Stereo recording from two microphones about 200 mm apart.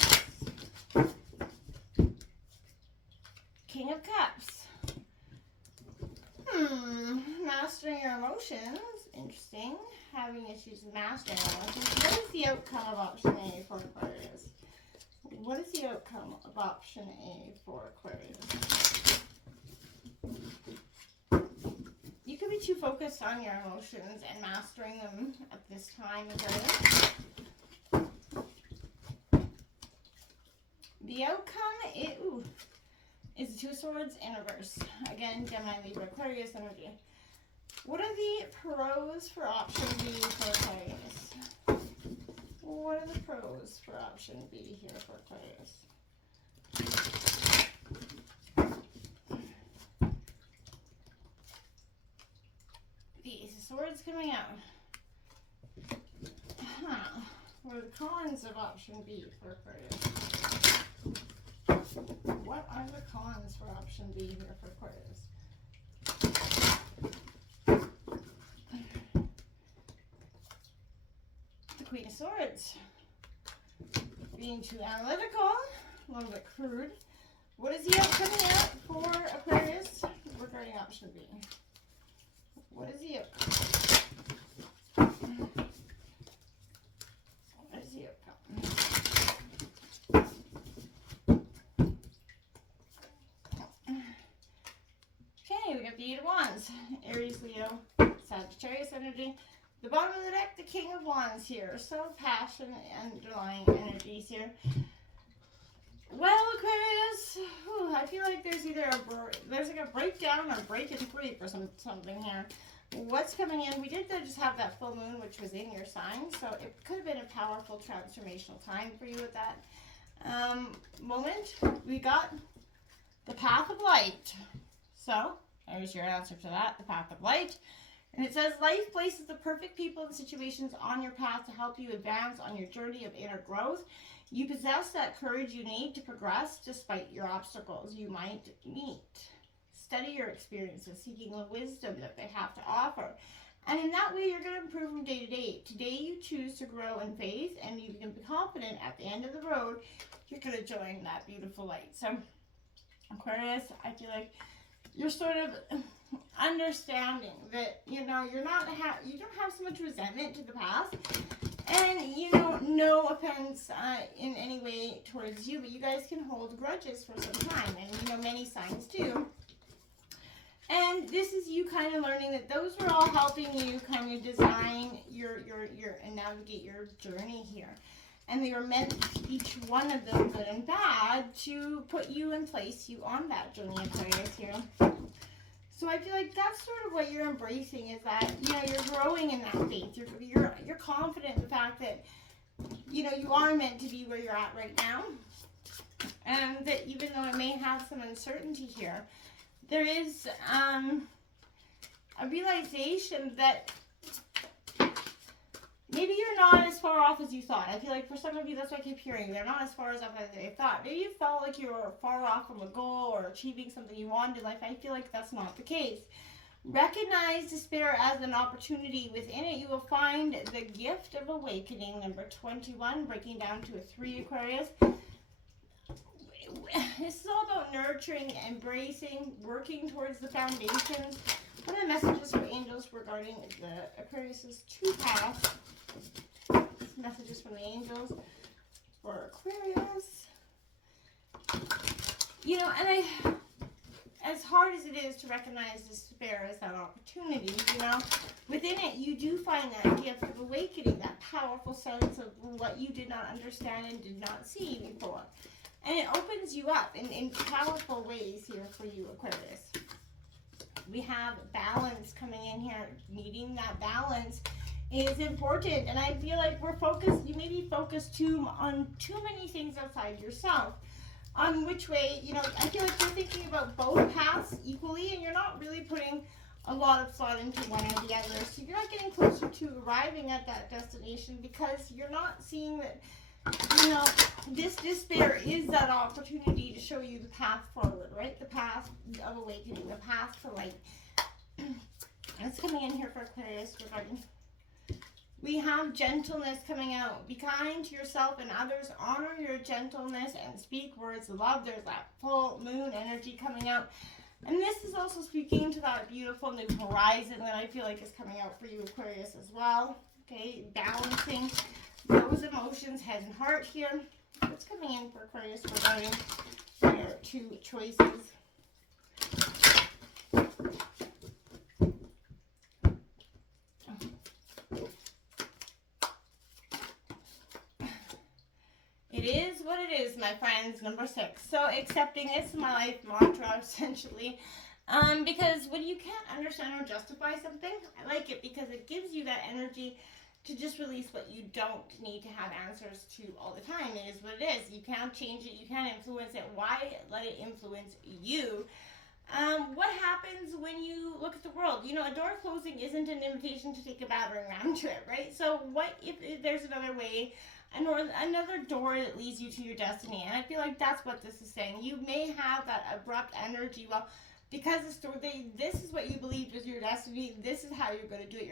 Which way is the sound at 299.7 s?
35° left (ahead or behind).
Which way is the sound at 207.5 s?
30° left (ahead or behind).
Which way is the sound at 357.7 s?
35° left (ahead or behind).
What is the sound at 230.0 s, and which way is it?
Speech, 35° left (ahead or behind).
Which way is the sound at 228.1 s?
35° left (ahead or behind).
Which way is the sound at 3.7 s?
30° left (ahead or behind).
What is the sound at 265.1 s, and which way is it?
A woman's voice, 30° left (ahead or behind).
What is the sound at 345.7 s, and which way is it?
A woman's voice, 35° left (ahead or behind).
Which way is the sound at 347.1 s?
35° left (ahead or behind).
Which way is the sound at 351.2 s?
35° left (ahead or behind).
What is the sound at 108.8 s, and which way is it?
Speech, 25° left (ahead or behind).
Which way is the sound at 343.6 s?
35° left (ahead or behind).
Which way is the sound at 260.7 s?
30° left (ahead or behind).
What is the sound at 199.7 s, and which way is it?
A woman's voice, 30° left (ahead or behind).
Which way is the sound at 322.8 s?
15° left (ahead or behind).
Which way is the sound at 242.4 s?
30° left (ahead or behind).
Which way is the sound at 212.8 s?
30° left (ahead or behind).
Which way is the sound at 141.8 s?
30° left (ahead or behind).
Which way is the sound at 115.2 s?
30° left (ahead or behind).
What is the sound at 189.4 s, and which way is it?
A woman's voice, 30° left (ahead or behind).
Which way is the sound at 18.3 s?
20° left (ahead or behind).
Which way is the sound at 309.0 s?
45° left (ahead or behind).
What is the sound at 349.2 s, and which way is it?
A woman's voice, 35° left (ahead or behind).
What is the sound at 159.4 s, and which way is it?
Speech, 30° left (ahead or behind).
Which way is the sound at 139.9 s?
30° left (ahead or behind).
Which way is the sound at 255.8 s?
30° left (ahead or behind).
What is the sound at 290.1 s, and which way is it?
A woman's voice, 35° left (ahead or behind).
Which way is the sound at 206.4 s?
30° left (ahead or behind).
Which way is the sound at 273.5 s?
30° left (ahead or behind).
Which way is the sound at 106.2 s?
30° left (ahead or behind).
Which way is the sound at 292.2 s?
30° left (ahead or behind).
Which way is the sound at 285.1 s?
30° left (ahead or behind).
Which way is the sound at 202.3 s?
30° left (ahead or behind).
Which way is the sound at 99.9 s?
35° left (ahead or behind).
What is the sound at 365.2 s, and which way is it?
A woman's voice, 35° left (ahead or behind).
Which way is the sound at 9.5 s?
35° left (ahead or behind).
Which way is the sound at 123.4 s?
25° left (ahead or behind).